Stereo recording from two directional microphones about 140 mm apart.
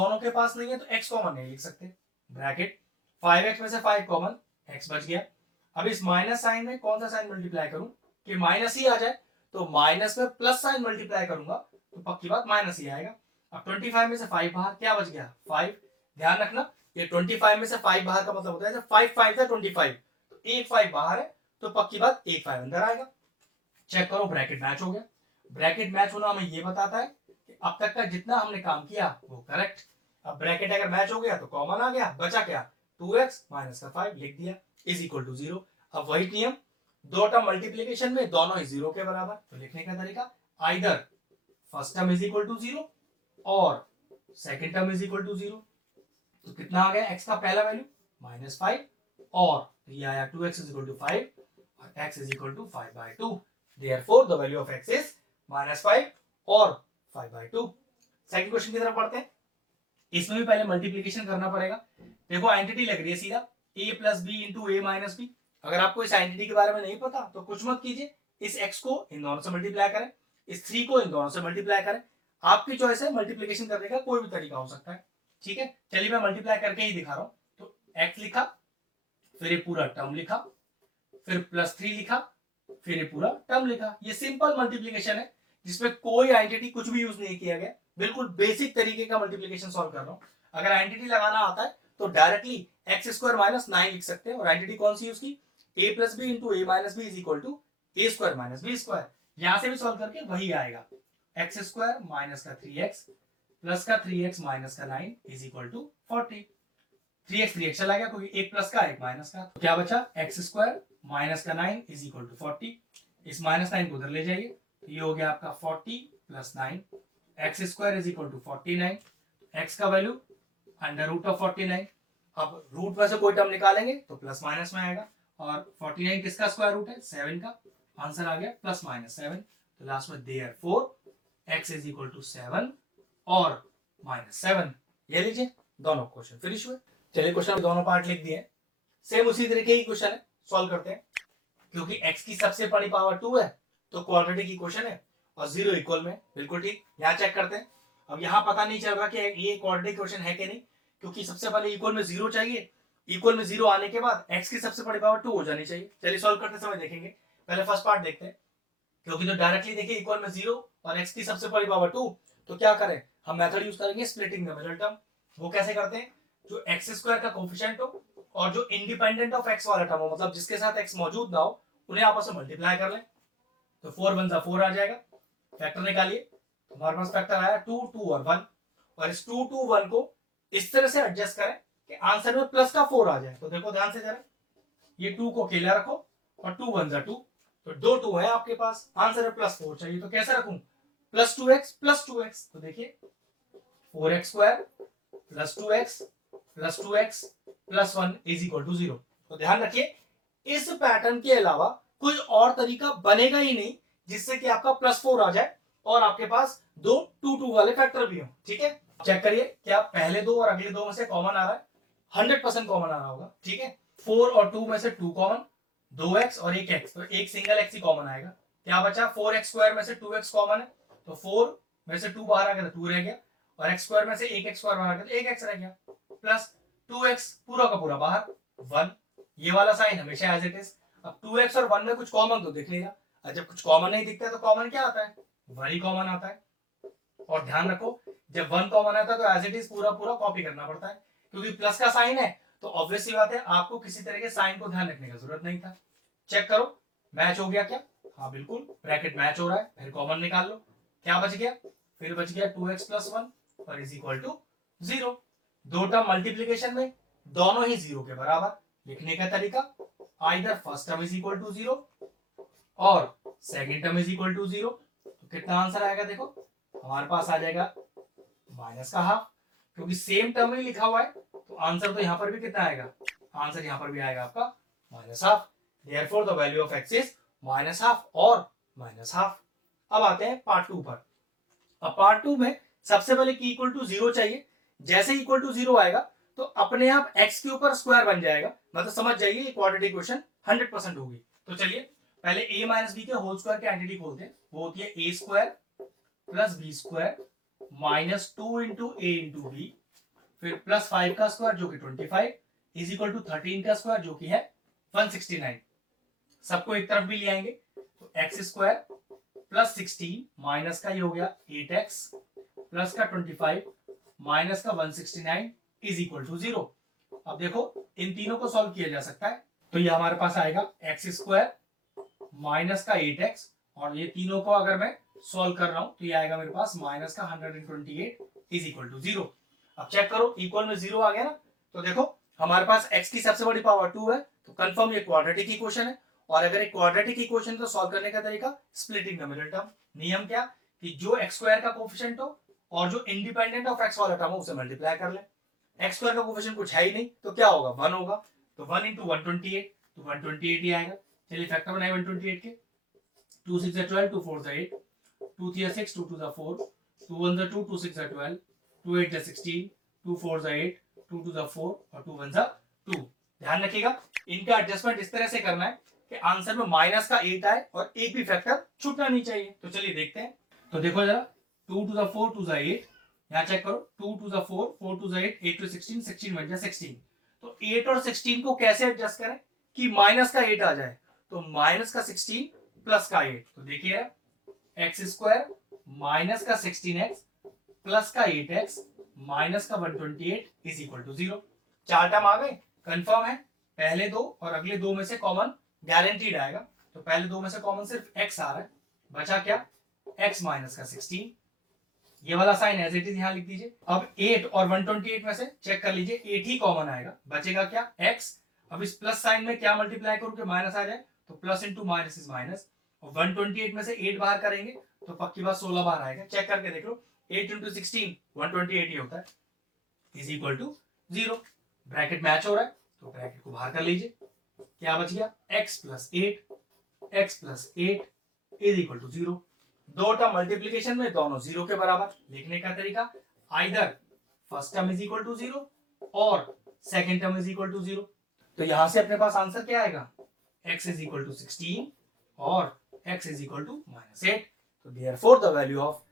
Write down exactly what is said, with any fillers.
दोनों के पास नहीं है तो x कॉमन नहीं लिख सकते, ब्रैकेट फाइव एक्स में से फाइव कॉमन, x बच गया। अब इस माइनस साइन में कौन सा साइन मल्टीप्लाई करूं कि माइनस ही आ जाए, तो माइनस में प्लस साइन मल्टीप्लाई करूंगा तो पक्की बात माइनस ही आएगा। अब पच्चीस में से फाइव बाहर, क्या बच गया फाइव। ध्यान रखना ये पच्चीस में से फाइव बाहर का मतलब होता है फाइव फाइव था पच्चीस, तो एक फाइव बाहर है तो पक्की बात एक फाइव अंदर आएगा। चेक करो ब्रैकेट मैच हो गया। ब्रैकेट मैच होना हमें ये बताता है कि अब तक का जितना हमने काम किया वो करेक्ट। अब ब्रैकेट अगर मैच हो गया तो कॉमन आ गया, बचा क्या टू एक्स माइनस का फाइव लिख दिया इज इक्वल टू जीरो। अब वही नियम, दो टर्म मल्टीप्लीकेशन में दोनों ही जीरो के बराबर, तो लिखने का तरीका either first term is equal to zero और second term is equal to zero. तो कितना आ गया x का पहला वैल्यू माइनस फाइव और ये आया to x is equal to five और x is equal to five by two. Therefore the value of x is minus five और five by two. Second question की तरफ पढ़ते हैं। इसमें भी पहले मल्टीप्लीकेशन करना पड़ेगा। देखो एंटिटी लग रही है सीधा a plus B into A minus B. अगर आपको इस एंटिटी के बारे में नहीं पता तो कुछ मत कीजिए, इस x को इन दोनों से मल्टीप्लाई करें, इस थ्री को इन दोनों से मल्टीप्लाई करें। आपकी चॉइस है, मल्टीप्लीकेशन करने का कोई भी तरीका हो सकता है, ठीक है। चलिए मैं मल्टीप्लाई करके ही दिखा रहा हूं। तो x लिखा, फिर ये पूरा टर्म लिखा, फिर प्लस थ्री लिखा, फिर ये पूरा टर्म लिखा। ये सिंपल मल्टीप्लीकेशन है जिसमें कोई आइडेंटिटी कुछ भी यूज नहीं किया गया, बिल्कुल बेसिक तरीके का मल्टीप्लीकेशन सॉल्व कर रहा हूं। अगर आइडेंटिटी लगाना आता है तो directly x square minus nine लिख सकते हैं। और आइडेंटिटी कौन सी यूज की, a plus B into A minus B is equal to A square minus B square. यहां से भी सॉल्व करके वही आएगा, एक्स स्क्वायर माइनस का थ्री एक्स प्लस का थ्री एक्स माइनस का nine is equal to forty. Three x three x चला गया क्योंकि एक प्लस का एक माइनस का, तो क्या बचा एक्स स्क्वायर माइनस का nine is equal to forty. इस माइनस नाइन को उधर ले जाइए, तो ये हो गया आपका forty plus nine, x square is equal to forty nine. X का value under root of forty nine. अब रूट में से कोई टर्म निकालेंगे तो प्लस माइनस में आएगा, और फोर्टी नाइन किसका स्क्वायर रूट है, सेवन का। आंसर आ गया प्लस माइनस सेवन। तो लास्ट में therefore x is equal to seven और माइनस सेवन। ये लीजिए दोनों क्वेश्चन फिनिश हुए। चलिए क्वेश्चन दोनों पार्ट लिख दिए, सेम उसी तरीके ही क्वेश्चन है, सॉल्व करते हैं। क्योंकि x की सबसे बड़ी पावर टू है तो क्वाड्रेटिक इक्वेशन है और जीरो इक्वल में, बिल्कुल ठीक। यहाँ चेक करते हैं। अब यहाँ पता नहीं चल रहा कि ये क्वाड्रेटिक इक्वेशन है कि नहीं, क्योंकि सबसे पहले इक्वल में जीरो चाहिए। इक्वल में जीरो आने के बाद x की सबसे बड़ी पावर टू हो जानी चाहिए। चलिए सॉल्व करते समय देखेंगे। पहले फर्स्ट पार्ट देखते हैं, क्योंकि तो डायरेक्टली देखिए इक्वल में जीरो और x की सबसे बड़ी पावर टू, तो क्या करें हम मेथड यूज करेंगे स्प्लिटिंग द मिडिल टर्म। वो कैसे करते हैं, जो एक्स स्क्वायर का कोफिशिएंट हो और जो इंडिपेंडेंट ऑफ एक्स वाला टर्म हो, मतलब जिसके साथ एक्स मौजूद ना हो, उन्हें आपस में मल्टीप्लाई कर लें। तो फोर वन जा फोर आ जाएगा। फैक्टर निकालिए, हमारे पास फैक्टर आया टू टू और वन, और इस टू टू वन को इस तरह से एडजस्ट करें कि आंसर में प्लस का फोर आ जाए। तो देखो ध्यान से जरा, ये टू को अकेला रखो और टू वन जा टू, तो दो टू है आपके पास, आंसर में प्लस फोर चाहिए। तो कैसे रखूं, plus two x plus two x. तो देखिए four x square plus two x plus two x plus one is equal to zero. तो ध्यान रखिए इस पैटर्न के अलावा कोई और तरीका बनेगा ही नहीं जिससे कि आपका प्लस फोर आ जाए और आपके पास दो टू टू वाले फैक्टर भी हो, ठीक है। चेक करिए क्या पहले दो और अगले दो में से कॉमन आ रहा है, हंड्रेड परसेंट कॉमन आ रहा होगा, ठीक है। फोर और टू में से टू कॉमन, दो एक्स और एक एक्स, तो एक सिंगल एक्स ही कॉमन आएगा। क्या बचा, फोर एक्स स्क्वायर में से टू एक्स कॉमन है, तो फोर में से टू बाहर आ गया तो टू रह गया, और एक्स स्क्वायर में से एक एक्स स्क्वायर बाहर आ गया तो एक एक्स रह गया, प्लस टू एक्स पूरा का पूरा बाहर, वन। ये वाला साइन हमेशा एज इट इज। अब टू एक्स और वन में कुछ कॉमन तो दिख लेगा, और जब कुछ कॉमन नहीं दिखता है तो कॉमन क्या आता है, वन ही कॉमन आता है। और ध्यान रखो जब वन कॉमन आता है तो एज इट इज पूरा पूरा कॉपी करना पड़ता है, क्योंकि प्लस का साइन है तो ऑब्वियस सी बात है आपको किसी तरह के साइन को ध्यान रखने की जरूरत नहीं था। चेक करो मैच हो गया क्या? हाँ बिल्कुल, ब्रैकेट मैच हो रहा है, फिर कॉमन निकाल लो, क्या बच गया? फिर बच गया टू एक्स प्लस वन और इज इक्वल टू जीरो। दो टर्म मल्टीप्लीकेशन में दोनों ही जीरो के बराबर, लिखने का तरीका either first term is equal to zero और second term is equal to zero. तो कितना आंसर आएगा देखो, हमारे पास आ जाएगा माइनस का हाफ, क्योंकि सेम टर्म ही लिखा हुआ है तो आंसर तो यहां पर भी कितना आएगा? आंसर यहां पर भी आएगा आपका minus half. Therefore the value of x is minus half और माइनस हाफ। अब आते हैं पार्ट टू पर। अब पार्ट टू में सबसे पहले की इक्वल टू जीरो चाहिए। जैसे इक्वल टू जीरो आएगा तो अपने आप x के ऊपर स्क्वायर बन जाएगा, मतलब समझ जाइए ये क्वाड्रेटिक इक्वेशन हंड्रेड परसेंट होगी। तो चलिए पहले a माइनस बी के होल स्क्वायर की आइडेंटिटी खोलते हैं। वो होती है a square plus B square minus two into A into B, फिर प्लस फाइव का स्क्वायर जो कि twenty five is equal to thirteen का स्क्वायर जो कि है वन सिक्सटी नाइन। सबको एक तरफ भी ले आएंगे तो x square plus sixteen minus का ये हो गया एट एक्स प्लस का ट्वेंटी फाइव माइनस का one sixty nine is equal to zero. अब देखो इन तीनों को सॉल्व किया जा सकता है, तो ये हमारे पास आएगा एक्स स्क्वायर माइनस का एट एक्स और ये तीनों को अगर मैं सॉल्व कर रहा हूं तो ये आएगा मेरे पास माइनस का hundred twenty eight is equal to zero. अब चेक करो इक्वल में जीरो आ गया ना, तो देखो हमारे पास x की सबसे बड़ी पावर टू है तो कंफर्म ये क्वाड्रेटिक इक्वेशन है। और अगर एक क्वाड्रेटिक इक्वेशन तो सॉल्व करने का तरीका स्प्लिटिंग द मिडिल टर्म। नियम क्या कि जो x स्क्वायर का कोएफिशिएंट हो और जो इंडिपेंडेंट ऑफ x वाला टर्म हो उसे मल्टीप्लाई कर ले। x स्क्वायर का कोएफिशिएंट कुछ है ही नहीं तो क्या होगा? वन होगा, तो one into one twenty eight तो वन ट्वेंटी एट ही आएगा। चलिए फैक्टर बनाए वन ट्वेंटी एट के, टू सिक्स जा ट्वेल्व, टू फोर जा एट, टू थ्री जा सिक्स, टू टू जा फोर, टू वन जा टू, टू सिक्स जा ट्वेल्व, टू एट जा सिक्सटीन, टू फोर जा एट, टू टू जा फोर और टू वन जा टू। ध्यान रखिएगा इनका एडजस्टमेंट इस तरह से करना है कि आंसर में माइनस का एट आए और एक भी फैक्टर छूटना नहीं चाहिए। तो चलिए देखते हैं। तो देखो जरा टू टू जा फोर, टू जा एट, यहाँ चेक करो टू टू जा फोर, फोर टू जा eight, eight to sixteen, sixteen one जा सिक्सटीन। तो एट और सिक्सटीन को कैसे एडजस्ट करें कि माइनस का एट आ जाए? तो माइनस का सिक्सटीन प्लस का एट, तो देखिए एक्स स्क्वायर माइनस का सिक्सटीन एक्स प्लस का एट एक्स माइनस का one twenty eight is equal to zero. चार टर्म आ गए, कंफर्म है। पहले दो और अगले दो में से कॉमन गारंटीड आएगा, तो पहले दो में से कॉमन सिर्फ x आ रहा है, बचा क्या? x माइनस का सिक्सटीन। ये वाला साइन एज इट इज यहां लिख दीजिए। अब एट और वन ट्वेंटी एट में से चेक कर लीजिए एट ही कॉमन आएगा, बचेगा क्या? x। अब इस प्लस साइन में क्या मल्टीप्लाई करूं कि माइनस आ जाए? तो plus into minus is minus, और वन ट्वेंटी एट में से एट बाहर करेंगे तो पक्की बात सोलह बाहर आएगा। चेक करके देख लो, eight into sixteen one twenty eight ही होता है, is equal to zero. Bracket match हो रहा है तो ब्रैकेट को बाहर कर लीजिए, क्या बच गया? x plus eight, x plus eight is equal to zero. दो टर्म मल्टीप्लीकेशन में दोनों जीरो के बराबर, लिखने का तरीका either first term is equal to zero और second term is equal to zero. तो यहां से अपने पास आंसर क्या आएगा? x is equal to sixteen और x is equal to minus eight. तो देयरफॉर द वैल्यू ऑफ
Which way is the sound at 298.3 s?
Centre (ahead or behind).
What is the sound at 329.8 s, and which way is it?
Speech, 15° left (ahead or behind).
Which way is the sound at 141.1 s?
Centre (ahead or behind).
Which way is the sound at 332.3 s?
20° left (ahead or behind).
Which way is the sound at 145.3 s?
25° left (ahead or behind).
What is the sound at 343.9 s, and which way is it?
Speech, 20° left (ahead or behind).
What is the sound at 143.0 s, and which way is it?
Speech, 30° left (ahead or behind).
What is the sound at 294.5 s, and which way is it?
Speech, centre (ahead or behind).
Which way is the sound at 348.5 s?
15° left (ahead or behind).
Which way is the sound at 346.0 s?
20° left (ahead or behind).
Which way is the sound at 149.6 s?
10° left (ahead or behind).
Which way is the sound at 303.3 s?
5° right (ahead or behind).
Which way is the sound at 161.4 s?
30° left (ahead or behind).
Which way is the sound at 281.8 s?
10° left (ahead or behind).